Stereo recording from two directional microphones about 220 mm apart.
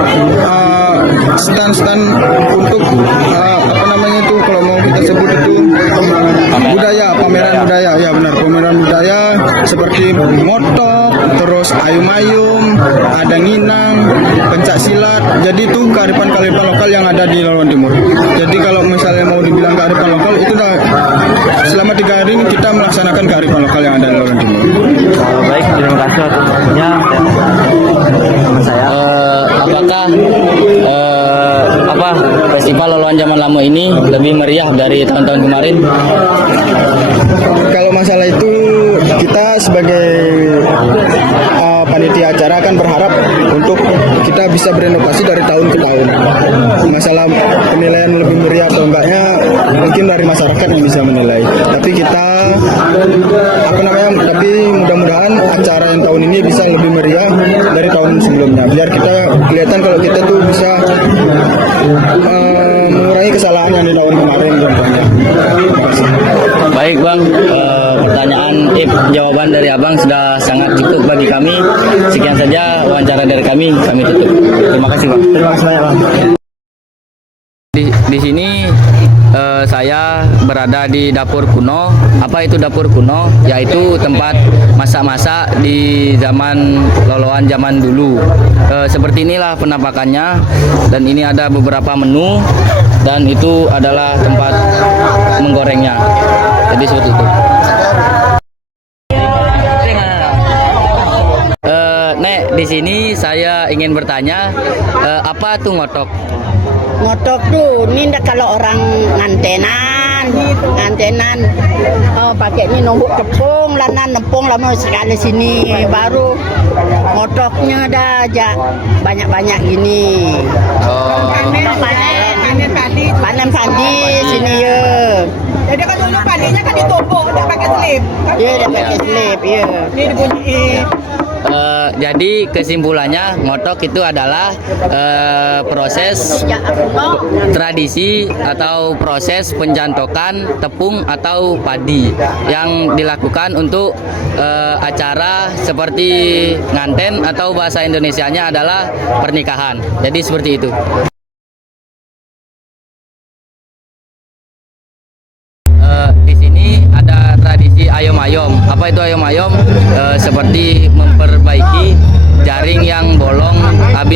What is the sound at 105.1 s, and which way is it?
Speech, 40° right (ahead or behind).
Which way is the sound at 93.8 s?
35° right (ahead or behind).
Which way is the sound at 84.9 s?
45° right (ahead or behind).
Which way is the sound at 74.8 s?
15° right (ahead or behind).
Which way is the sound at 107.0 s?
45° right (ahead or behind).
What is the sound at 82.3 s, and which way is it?
A man's voice, 45° right (ahead or behind).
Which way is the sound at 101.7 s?
35° right (ahead or behind).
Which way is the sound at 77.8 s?
50° right (ahead or behind).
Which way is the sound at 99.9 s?
40° right (ahead or behind).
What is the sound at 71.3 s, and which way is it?
A man's voice, 35° right (ahead or behind).